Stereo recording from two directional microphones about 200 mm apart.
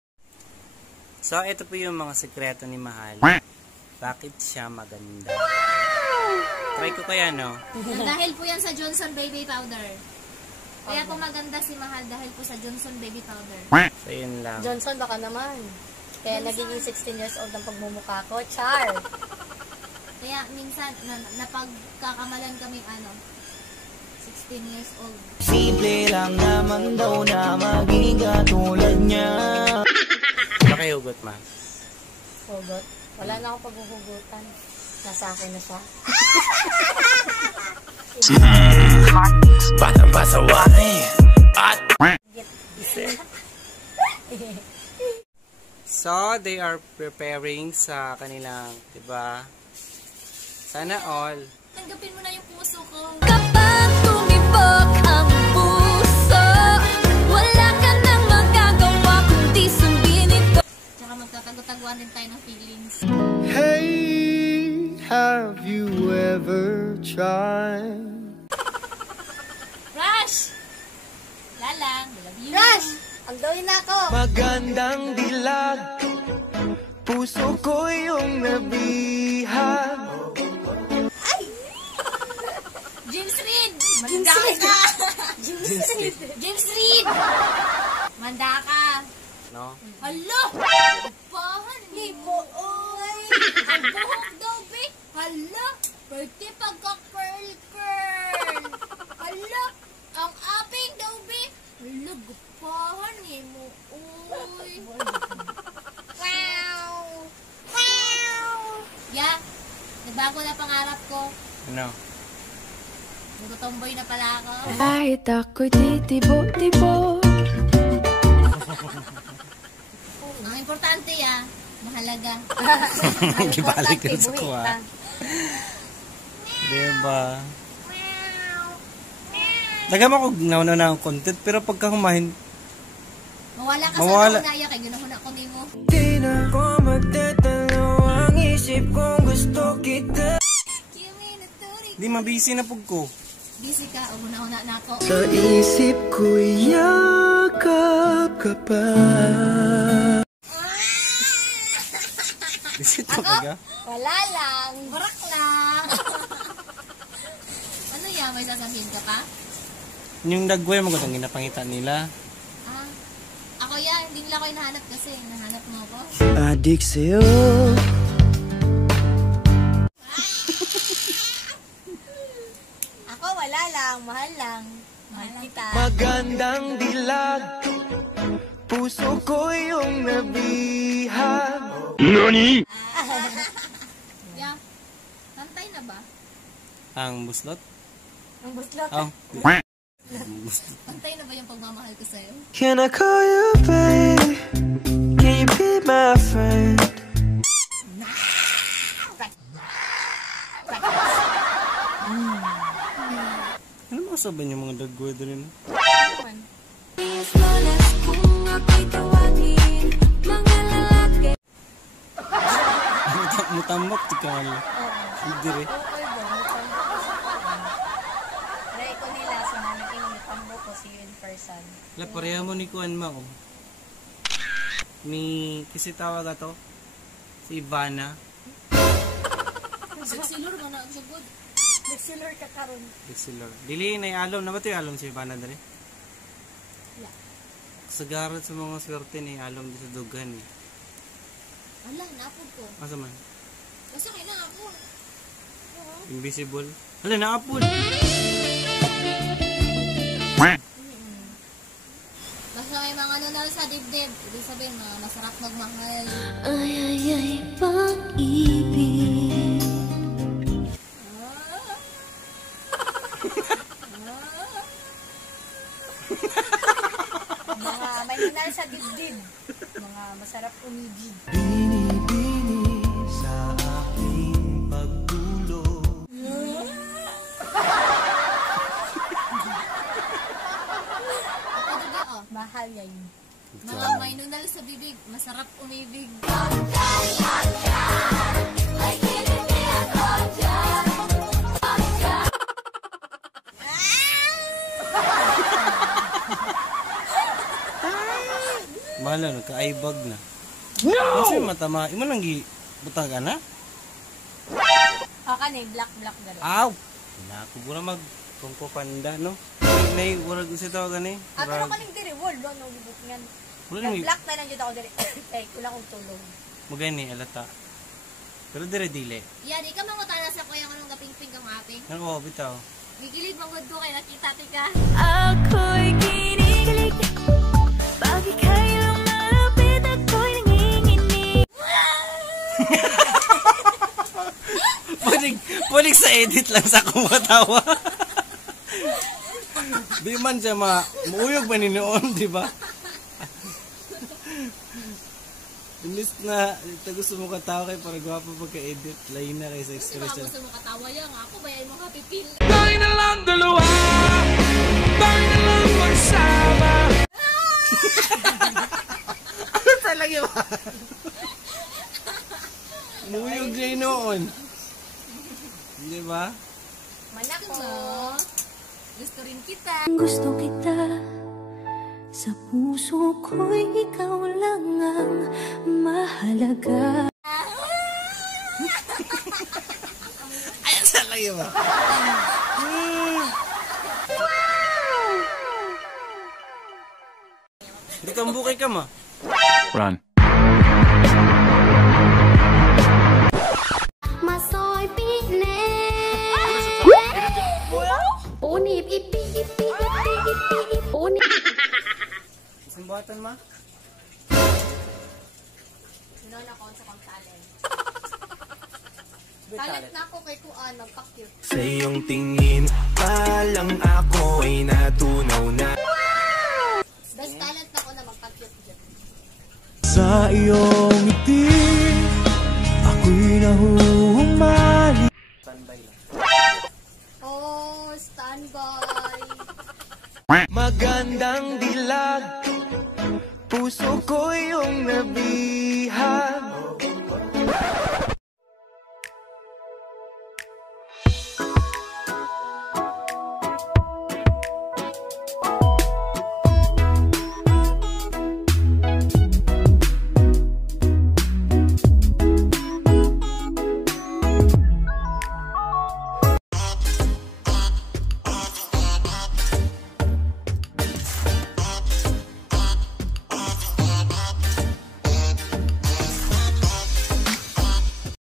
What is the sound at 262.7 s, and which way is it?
Frog, centre (ahead or behind).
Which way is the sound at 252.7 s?
15° right (ahead or behind).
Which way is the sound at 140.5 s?
Centre (ahead or behind).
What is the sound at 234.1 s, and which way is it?
Speech, 10° left (ahead or behind).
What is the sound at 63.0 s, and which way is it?
Music, centre (ahead or behind).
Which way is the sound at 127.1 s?
Centre (ahead or behind).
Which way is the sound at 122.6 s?
10° left (ahead or behind).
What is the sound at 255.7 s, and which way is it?
Music, 15° right (ahead or behind).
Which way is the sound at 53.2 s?
Centre (ahead or behind).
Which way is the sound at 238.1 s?
5° left (ahead or behind).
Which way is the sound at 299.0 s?
5° right (ahead or behind).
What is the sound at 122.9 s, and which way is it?
Speech, 10° right (ahead or behind).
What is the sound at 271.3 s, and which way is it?
Music, centre (ahead or behind).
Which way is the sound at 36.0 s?
10° left (ahead or behind).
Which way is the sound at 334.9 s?
5° left (ahead or behind).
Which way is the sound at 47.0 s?
5° right (ahead or behind).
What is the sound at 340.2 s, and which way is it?
Speech, 5° left (ahead or behind).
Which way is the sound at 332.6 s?
Centre (ahead or behind).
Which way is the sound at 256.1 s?
Centre (ahead or behind).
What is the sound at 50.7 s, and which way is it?
Speech, 5° right (ahead or behind).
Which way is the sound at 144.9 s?
Centre (ahead or behind).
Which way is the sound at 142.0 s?
10° right (ahead or behind).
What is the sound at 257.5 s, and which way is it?
Music, centre (ahead or behind).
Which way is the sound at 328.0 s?
Centre (ahead or behind).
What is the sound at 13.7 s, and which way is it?
Speech, centre (ahead or behind).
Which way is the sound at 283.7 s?
10° right (ahead or behind).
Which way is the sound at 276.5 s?
15° right (ahead or behind).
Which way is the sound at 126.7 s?
15° left (ahead or behind).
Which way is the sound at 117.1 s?
Centre (ahead or behind).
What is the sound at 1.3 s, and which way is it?
Speech, 10° right (ahead or behind).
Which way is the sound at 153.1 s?
10° left (ahead or behind).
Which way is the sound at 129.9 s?
5° right (ahead or behind).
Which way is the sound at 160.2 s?
5° right (ahead or behind).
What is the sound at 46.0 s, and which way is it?
Music, centre (ahead or behind).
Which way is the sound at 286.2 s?
Centre (ahead or behind).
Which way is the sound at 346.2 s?
Centre (ahead or behind).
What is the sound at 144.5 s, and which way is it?
Speech, 15° right (ahead or behind).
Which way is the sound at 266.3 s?
Centre (ahead or behind).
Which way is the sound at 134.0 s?
10° right (ahead or behind).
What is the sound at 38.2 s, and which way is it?
Music, centre (ahead or behind).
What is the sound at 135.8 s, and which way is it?
Music, centre (ahead or behind).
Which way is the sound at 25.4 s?
Centre (ahead or behind).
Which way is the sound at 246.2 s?
Centre (ahead or behind).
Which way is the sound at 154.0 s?
5° left (ahead or behind).